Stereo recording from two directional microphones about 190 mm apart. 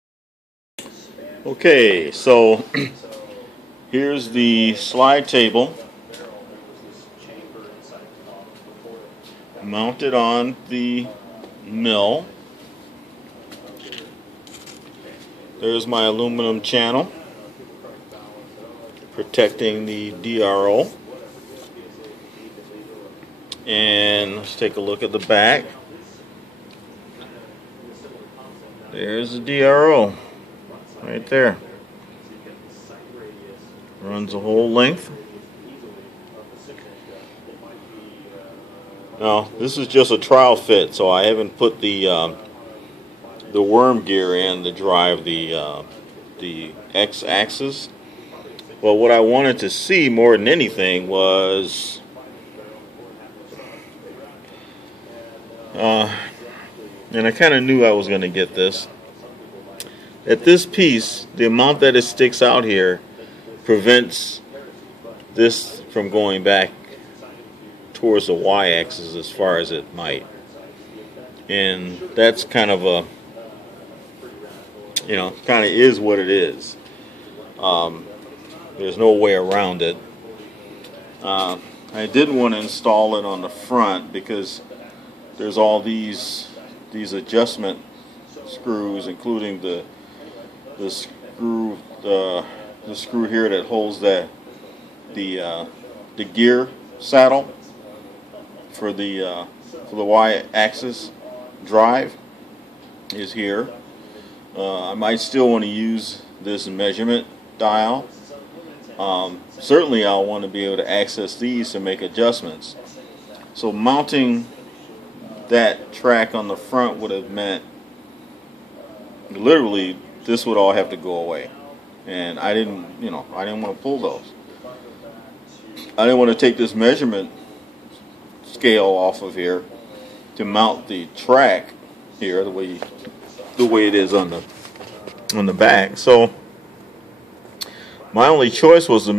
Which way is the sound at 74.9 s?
10° left (ahead or behind).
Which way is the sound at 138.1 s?
Centre (ahead or behind).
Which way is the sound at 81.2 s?
10° left (ahead or behind).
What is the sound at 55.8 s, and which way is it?
A man's voice, 5° right (ahead or behind).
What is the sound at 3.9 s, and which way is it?
Speech, centre (ahead or behind).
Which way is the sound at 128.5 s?
5° left (ahead or behind).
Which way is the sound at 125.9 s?
Centre (ahead or behind).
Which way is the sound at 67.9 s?
5° left (ahead or behind).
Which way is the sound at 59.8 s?
5° right (ahead or behind).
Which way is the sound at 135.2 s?
5° right (ahead or behind).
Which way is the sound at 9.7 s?
Centre (ahead or behind).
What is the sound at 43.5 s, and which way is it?
Speech, 5° left (ahead or behind).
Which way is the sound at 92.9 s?
Centre (ahead or behind).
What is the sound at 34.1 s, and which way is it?
Speech, 5° left (ahead or behind).